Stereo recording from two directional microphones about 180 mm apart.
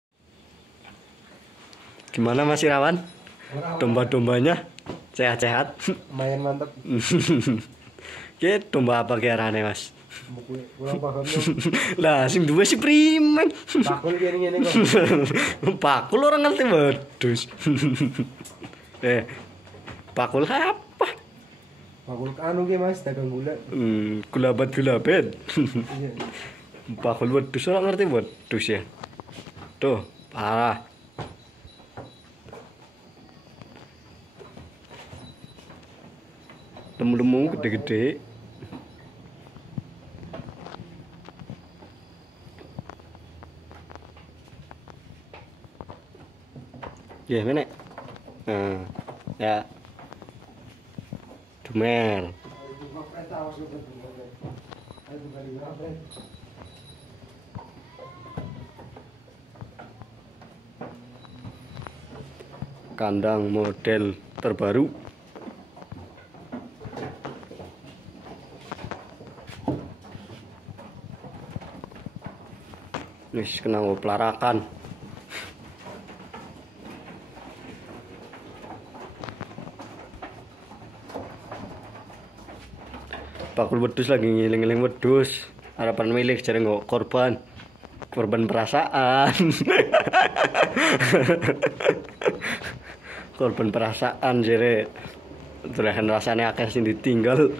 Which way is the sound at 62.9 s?
10° right (ahead or behind).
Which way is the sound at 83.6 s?
10° right (ahead or behind).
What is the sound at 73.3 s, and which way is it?
Speech, 10° right (ahead or behind).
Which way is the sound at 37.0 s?
10° right (ahead or behind).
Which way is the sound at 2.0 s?
Centre (ahead or behind).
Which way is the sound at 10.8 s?
15° right (ahead or behind).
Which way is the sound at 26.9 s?
5° right (ahead or behind).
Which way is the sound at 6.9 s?
5° left (ahead or behind).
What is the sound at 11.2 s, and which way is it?
A man's voice, centre (ahead or behind).